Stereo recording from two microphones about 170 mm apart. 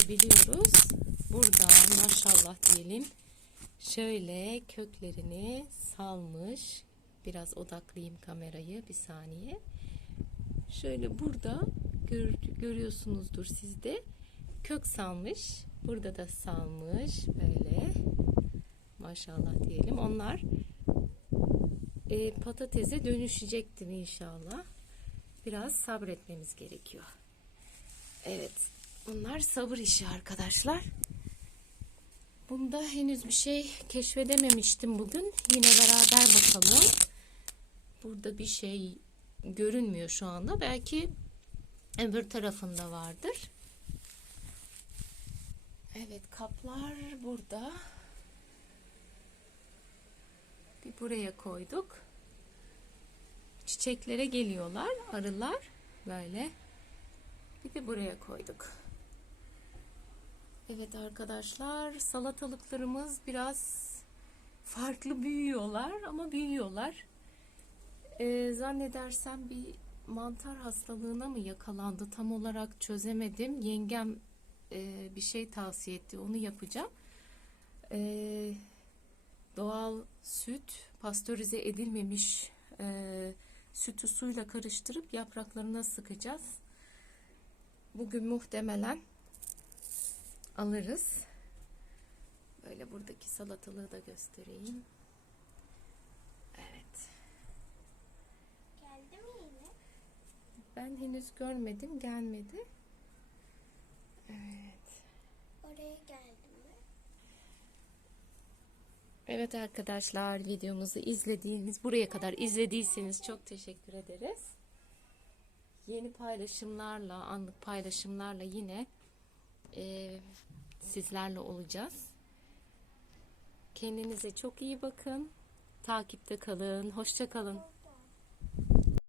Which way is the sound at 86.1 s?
15° left (ahead or behind).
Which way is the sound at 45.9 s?
Centre (ahead or behind).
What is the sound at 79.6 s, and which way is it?
A woman's voice, 5° right (ahead or behind).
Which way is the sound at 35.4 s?
5° right (ahead or behind).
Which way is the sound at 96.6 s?
Centre (ahead or behind).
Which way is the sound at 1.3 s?
5° left (ahead or behind).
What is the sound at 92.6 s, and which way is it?
Speech, 5° right (ahead or behind).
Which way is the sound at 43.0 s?
Centre (ahead or behind).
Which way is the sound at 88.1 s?
5° left (ahead or behind).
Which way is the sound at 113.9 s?
10° right (ahead or behind).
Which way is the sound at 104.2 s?
20° left (ahead or behind).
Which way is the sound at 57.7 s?
15° left (ahead or behind).